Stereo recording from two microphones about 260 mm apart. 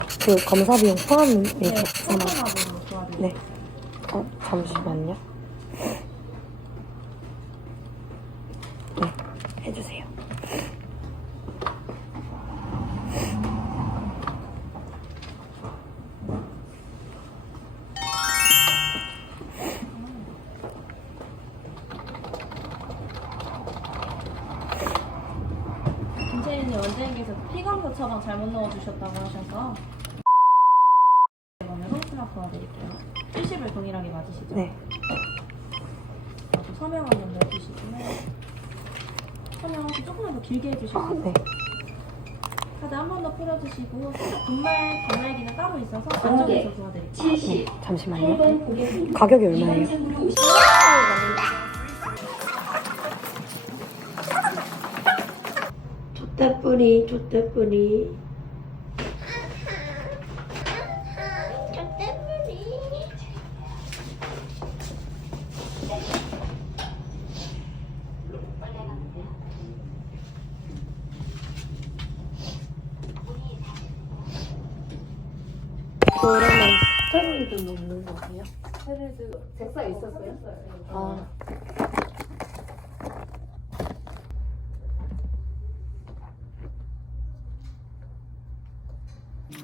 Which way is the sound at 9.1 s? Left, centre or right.
Right.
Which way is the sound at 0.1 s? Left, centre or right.
Centre.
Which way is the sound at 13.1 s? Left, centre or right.
Right.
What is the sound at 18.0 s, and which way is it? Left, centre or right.
Music, centre.